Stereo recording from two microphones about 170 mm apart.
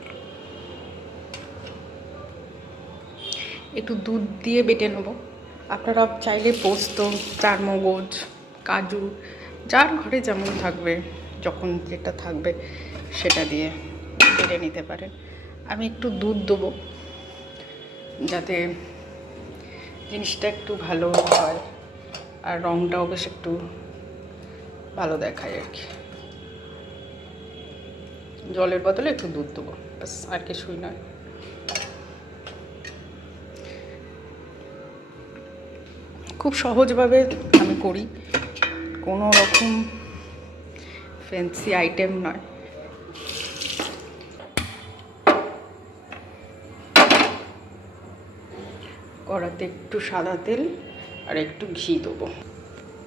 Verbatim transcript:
একটু দুধ দিয়ে বেটে নেব। আপনারা চাইলে পোস্ত, চারমগজ, কাজু, যার ঘরে যেমন থাকবে, যখন যেটা থাকবে সেটা দিয়ে বেটে নিতে পারেন। আমি একটু দুধ দেবো যাতে জিনিসটা একটু ভালো হয় আর রঙটাও বেশ একটু ভালো দেখায় আর কি। জলের বদলে একটু দুধ দেবো, ব্যাস, আর কিছুই নয়। খুব সহজভাবে আমি করি, কোনো রকম ফ্যান্সি আইটেম নয়। কড়াতে একটু সাদা তেল আর একটু ঘি দেবো।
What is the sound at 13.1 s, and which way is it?
Dishes, 10° right (ahead or behind).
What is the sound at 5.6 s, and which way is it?
A woman's voice, 20° right (ahead or behind).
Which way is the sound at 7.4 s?
10° right (ahead or behind).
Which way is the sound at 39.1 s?
15° right (ahead or behind).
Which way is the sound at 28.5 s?
Centre (ahead or behind).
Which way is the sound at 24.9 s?
5° right (ahead or behind).